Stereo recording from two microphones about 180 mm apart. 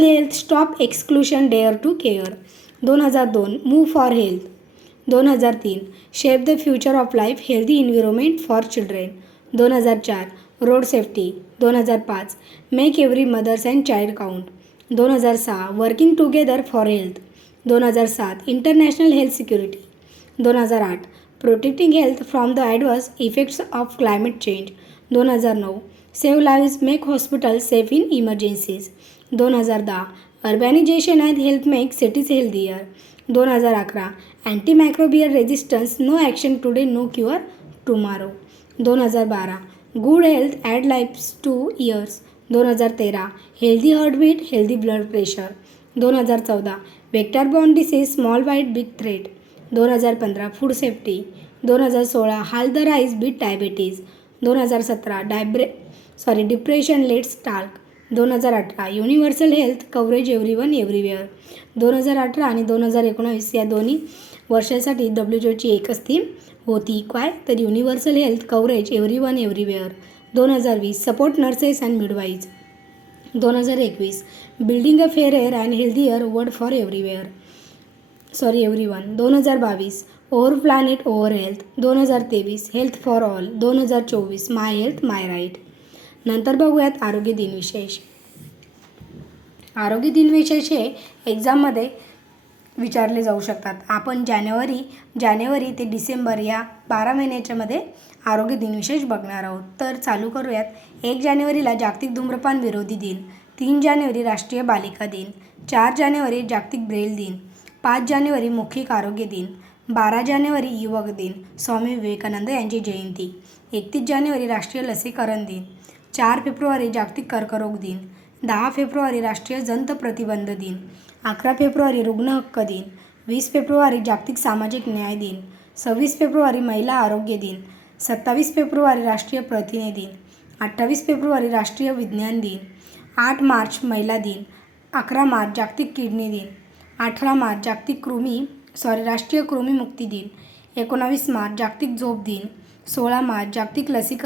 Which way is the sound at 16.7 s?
15° left (ahead or behind).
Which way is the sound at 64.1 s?
10° right (ahead or behind).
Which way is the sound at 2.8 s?
5° right (ahead or behind).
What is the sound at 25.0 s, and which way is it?
A woman's voice, 5° right (ahead or behind).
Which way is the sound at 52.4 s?
25° left (ahead or behind).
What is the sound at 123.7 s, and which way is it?
A woman's voice, 15° right (ahead or behind).